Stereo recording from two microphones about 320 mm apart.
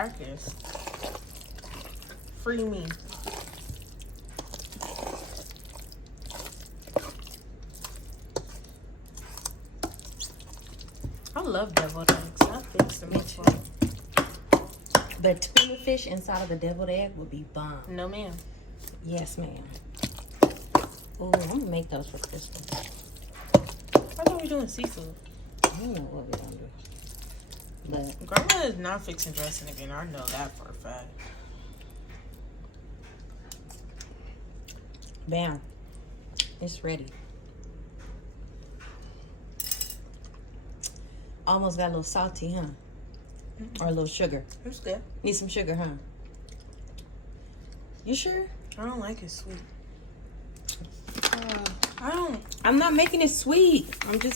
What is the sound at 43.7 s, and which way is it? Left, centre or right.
A woman's voice, centre.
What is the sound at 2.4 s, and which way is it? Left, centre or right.
Speech, centre.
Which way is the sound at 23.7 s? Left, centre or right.
Centre.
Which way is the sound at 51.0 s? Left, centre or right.
Right.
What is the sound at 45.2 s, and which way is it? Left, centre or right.
A woman's voice, centre.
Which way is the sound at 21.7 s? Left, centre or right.
Centre.